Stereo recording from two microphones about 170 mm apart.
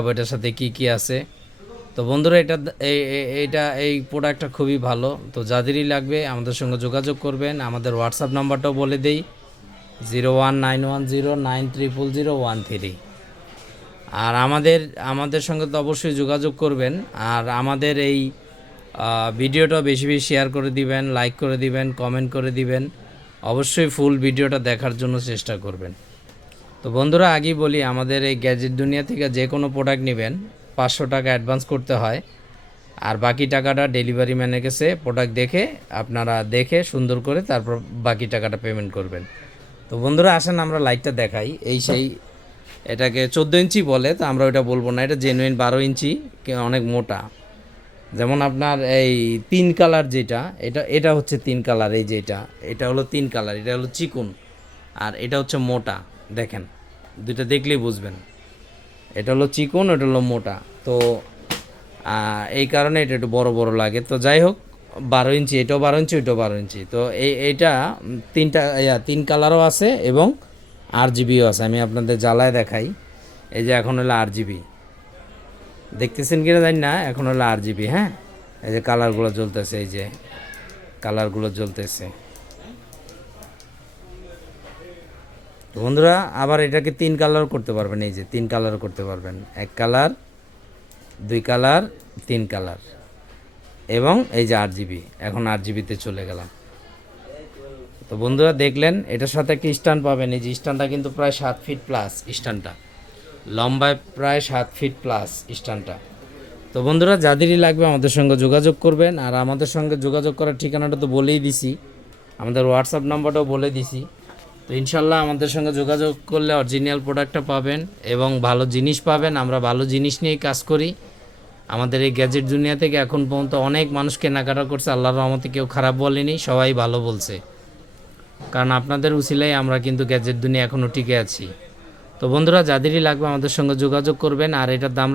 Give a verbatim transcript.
এটার সাথে কি কি আছে। তো বন্ধুরা এটা এইটা এই প্রোডাক্টটা খুবই ভালো। তো যাদেরই লাগবে আমাদের সঙ্গে যোগাযোগ করবেন। আমাদের হোয়াটসঅ্যাপ নাম্বারটাও বলে দেই, zero one nine one zero nine triple zero one three. আর আমাদের আমাদের সঙ্গে তো অবশ্যই যোগাযোগ করবেন। আর আমাদের এই ভিডিওটা বেশি বেশি শেয়ার করে দিবেন, লাইক করে দিবেন, কমেন্ট করে দিবেন। অবশ্যই ফুল ভিডিওটা দেখার জন্য চেষ্টা করবেন। তো বন্ধুরা আগেই বলি, আমাদের এই গ্যাজেট দুনিয়া থেকে যে কোনো প্রোডাক্ট নেবেন পাঁচশো টাকা অ্যাডভান্স করতে হয়, আর বাকি টাকাটা ডেলিভারি ম্যানের কাছে প্রোডাক্ট দেখে আপনারা দেখে সুন্দর করে তারপর বাকি টাকাটা পেমেন্ট করবেন। তো বন্ধুরা আসেন আমরা লাইটটা দেখাই। এই সেই এটাকে চোদ্দো ইঞ্চি বলে, তো আমরা ওইটা বলবো না, এটা জেনুইন বারো ইঞ্চি, অনেক মোটা। যেমন আপনার এই তিন কালার যেটা, এটা এটা হচ্ছে তিন কালার, এই যেটা এটা হলো তিন কালার, এটা হলো চিকুন আর এটা হচ্ছে মোটা। দেখেন দুইটা দেখলেই বুঝবেন, এটা হলো চিকুন, এটা হলো মোটা। তো এই কারণে এটা একটু বড় বড় লাগে। তো যাই হোক বারো ইঞ্চি, এটাও বারো ইঞ্চি, ওইটাও বারো ইঞ্চি। তো এই এইটা তিনটা তিন কালারও আছে এবং আর জিবিও আছে। আমি আপনাদের জ্বালায় দেখাই। এই যে এখন হলো আর জিবি, দেখতেছেন কিনা জানি না, এখন হলো আর জিবি। হ্যাঁ এই যে কালারগুলো জ্বলতেছে, এই যে কালারগুলো জ্বলতেছে। তো বন্ধুরা আবার এটাকে তিন কালার করতে পারবেন, এই যে তিন কালার করতে পারবেন, এক কালার, দুই কালার, তিন কালার এবং এই যে আট জিবি। এখন আট জিবিতে চলে গেলাম। তো বন্ধুরা দেখলেন এটার সাথে একটা স্ট্যান্ড পাবেন। এই যে স্ট্যান্ডটা কিন্তু প্রায় সাত ফিট প্লাস, স্ট্যান্ডটা লম্বায় প্রায় সাত ফিট প্লাস স্ট্যান্ডটা। তো বন্ধুরা যাদেরই লাগবে আমাদের সঙ্গে যোগাযোগ করবেন। আর আমাদের সঙ্গে যোগাযোগ করার ঠিকানাটা তো বলেই দিছি, আমাদের হোয়াটসঅ্যাপ নাম্বারটাও বলে দিছি। তো ইনশাল্লাহ আমাদের সঙ্গে যোগাযোগ করলে অরিজিনাল প্রোডাক্টটা পাবেন এবং ভালো জিনিস পাবেন। আমরা ভালো জিনিস নিয়েই কাজ করি। আমাদের এই গ্যাজেট দুনিয়া থেকে এখন পর্যন্ত অনেক মানুষ কেনাকাটা করছে, আল্লাহর রহমতে কেউ খারাপ বলেনি, সবাই ভালো বলছে। কারণ আপনাদের উসিলায় আমরা কিন্তু গ্যাজেট দুনিয়া এখনও টিকে আছি। তো বন্ধুরা যাদেরই লাগবে আমাদের সঙ্গে যোগাযোগ করবেন। আর এটার দাম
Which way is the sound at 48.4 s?
5° right (ahead or behind).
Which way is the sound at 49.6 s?
Centre (ahead or behind).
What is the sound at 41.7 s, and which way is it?
Speech, 25° left (ahead or behind).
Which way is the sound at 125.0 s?
5° right (ahead or behind).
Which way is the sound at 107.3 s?
35° left (ahead or behind).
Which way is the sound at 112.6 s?
5° left (ahead or behind).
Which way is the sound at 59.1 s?
10° left (ahead or behind).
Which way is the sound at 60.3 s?
10° right (ahead or behind).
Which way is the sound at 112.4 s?
10° left (ahead or behind).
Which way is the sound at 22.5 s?
Centre (ahead or behind).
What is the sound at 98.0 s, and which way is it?
Speech, 5° left (ahead or behind).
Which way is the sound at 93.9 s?
15° left (ahead or behind).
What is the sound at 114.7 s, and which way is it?
Speech, 5° right (ahead or behind).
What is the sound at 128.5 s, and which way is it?
A man's voice, 10° right (ahead or behind).